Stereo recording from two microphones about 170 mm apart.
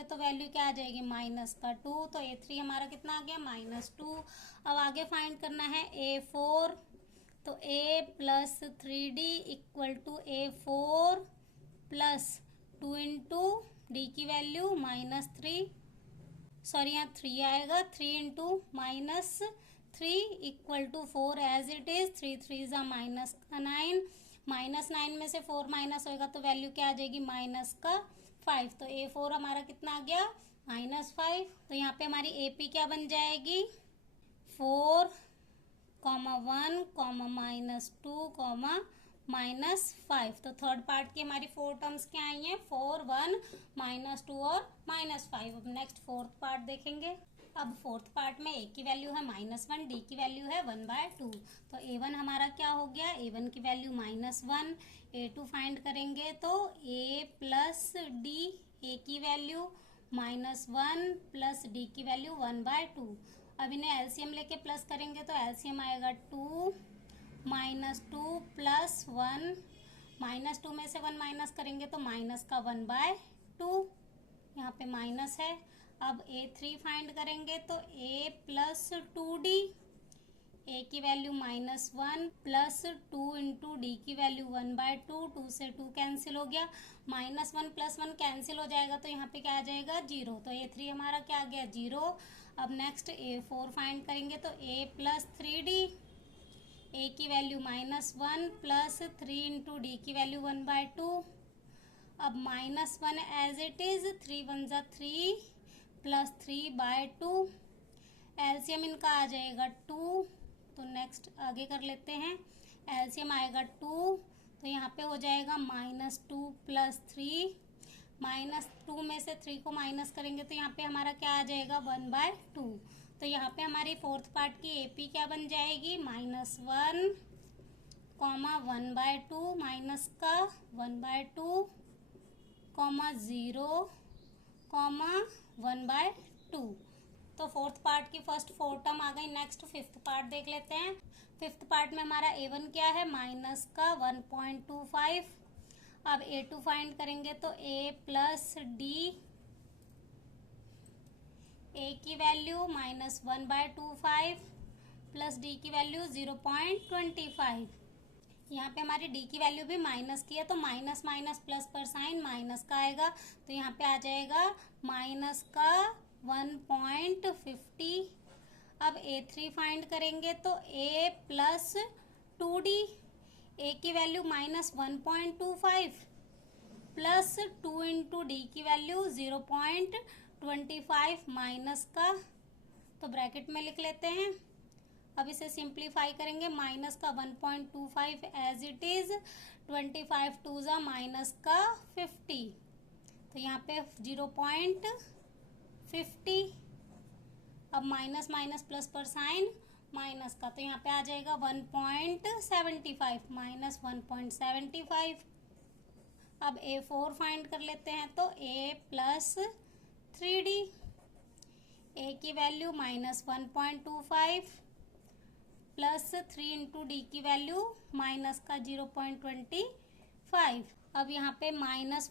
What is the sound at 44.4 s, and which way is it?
A woman's voice, 30° left (ahead or behind).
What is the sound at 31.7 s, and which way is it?
A woman's voice, 50° left (ahead or behind).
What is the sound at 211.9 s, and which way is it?
A woman's voice, 45° left (ahead or behind).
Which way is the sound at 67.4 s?
50° left (ahead or behind).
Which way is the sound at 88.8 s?
45° left (ahead or behind).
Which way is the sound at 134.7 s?
45° left (ahead or behind).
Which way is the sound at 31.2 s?
25° left (ahead or behind).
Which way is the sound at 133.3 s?
50° left (ahead or behind).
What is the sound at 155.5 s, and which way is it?
A woman's voice, 45° left (ahead or behind).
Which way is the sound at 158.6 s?
45° left (ahead or behind).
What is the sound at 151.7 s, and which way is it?
A woman's voice, 45° left (ahead or behind).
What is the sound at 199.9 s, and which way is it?
A woman's voice, 35° left (ahead or behind).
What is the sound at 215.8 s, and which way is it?
A woman's voice, 45° left (ahead or behind).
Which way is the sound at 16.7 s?
50° left (ahead or behind).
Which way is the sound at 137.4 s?
40° left (ahead or behind).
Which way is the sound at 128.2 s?
50° left (ahead or behind).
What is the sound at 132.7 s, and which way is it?
A woman's voice, 50° left (ahead or behind).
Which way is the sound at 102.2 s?
50° left (ahead or behind).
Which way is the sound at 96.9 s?
50° left (ahead or behind).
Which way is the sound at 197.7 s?
45° left (ahead or behind).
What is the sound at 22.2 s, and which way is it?
A woman's voice, 50° left (ahead or behind).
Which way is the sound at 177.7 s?
45° left (ahead or behind).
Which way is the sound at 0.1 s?
45° left (ahead or behind).